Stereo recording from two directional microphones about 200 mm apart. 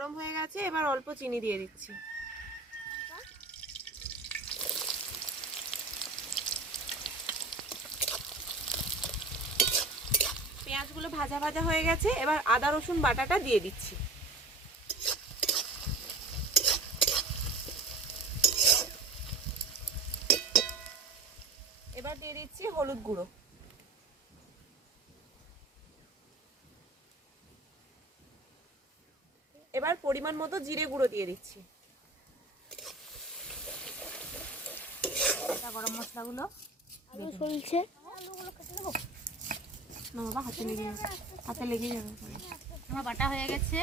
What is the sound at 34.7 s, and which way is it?
Stir, 5° left (ahead or behind).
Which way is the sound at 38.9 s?
40° right (ahead or behind).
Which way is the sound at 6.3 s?
Centre (ahead or behind).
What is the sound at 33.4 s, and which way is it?
Steam, 5° left (ahead or behind).